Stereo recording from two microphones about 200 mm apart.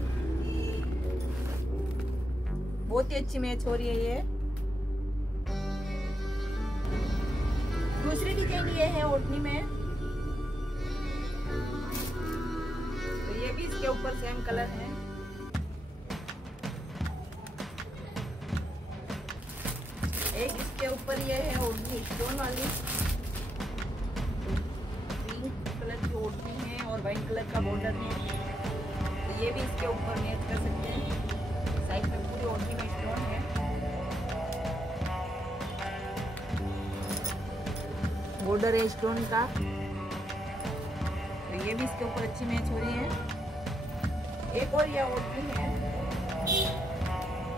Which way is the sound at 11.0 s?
Centre (ahead or behind).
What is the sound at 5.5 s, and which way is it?
Music, centre (ahead or behind).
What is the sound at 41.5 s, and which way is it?
Speech, 5° right (ahead or behind).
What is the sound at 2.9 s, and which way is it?
Speech, centre (ahead or behind).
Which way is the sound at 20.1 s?
10° right (ahead or behind).